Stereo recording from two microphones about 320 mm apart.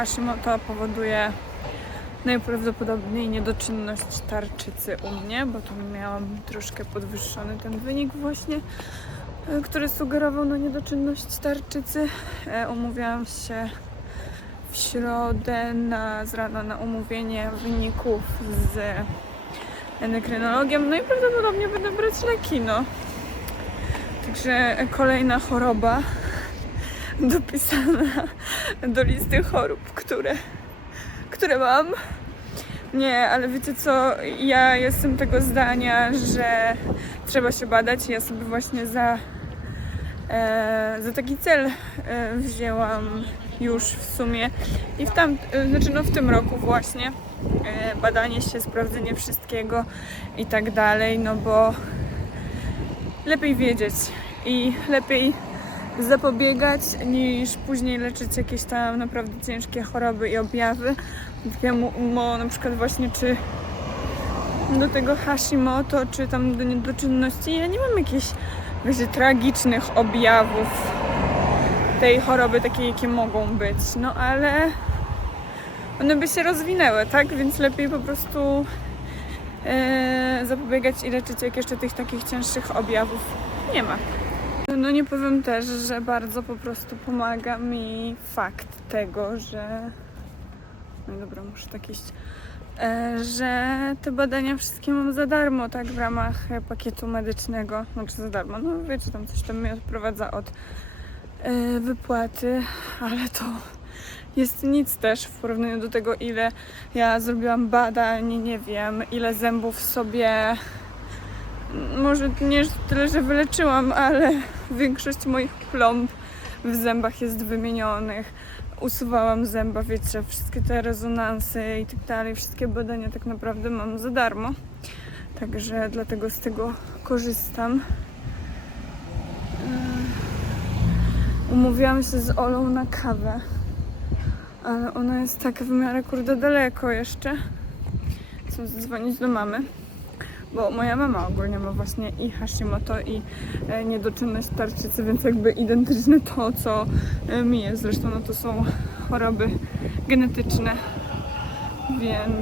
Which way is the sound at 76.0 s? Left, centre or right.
Centre.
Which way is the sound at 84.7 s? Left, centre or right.
Centre.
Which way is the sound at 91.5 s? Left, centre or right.
Centre.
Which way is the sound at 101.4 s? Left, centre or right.
Centre.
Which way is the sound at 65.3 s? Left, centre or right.
Centre.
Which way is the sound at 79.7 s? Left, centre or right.
Centre.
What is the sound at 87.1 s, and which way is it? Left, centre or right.
Speech, centre.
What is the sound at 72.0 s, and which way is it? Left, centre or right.
Speech, centre.